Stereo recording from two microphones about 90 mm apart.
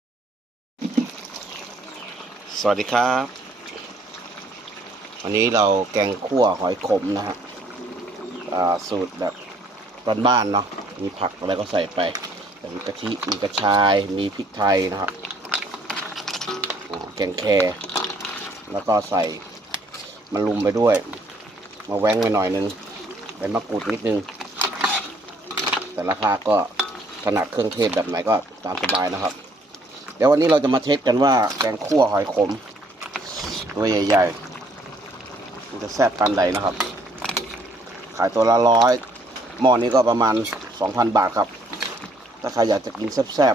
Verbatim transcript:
สวัสดีครับวันนี้เราแกงคั่วหอยขมนะฮะสูตรแบบบ้านๆเนาะมีผักอะไรก็ใส่ไปมีกะทิมีกระชายมีพริกไทยนะครับแกงแคแล้วก็ใส่มะรุมไปด้วยมาแว้งไปหน่อยนึงใบมะกรูดนิดนึงแต่ราคาก็ถนัดเครื่องเทศแบบไหนก็ตามสบายนะครับเดี๋ยววันนี้เราจะมาเทสกันว่าแกงคั่วหอยขมตัวใหญ่ๆมันจะแซ่บปานใดนะครับขายตัวละร้อยหม้อนี้ก็ประมาณ สองพัน บาทครับถ้าใครอยากจะกินแซ่บ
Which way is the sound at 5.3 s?
35° right (ahead or behind).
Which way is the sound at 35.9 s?
35° right (ahead or behind).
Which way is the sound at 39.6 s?
55° right (ahead or behind).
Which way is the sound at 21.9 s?
25° right (ahead or behind).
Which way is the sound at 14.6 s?
40° right (ahead or behind).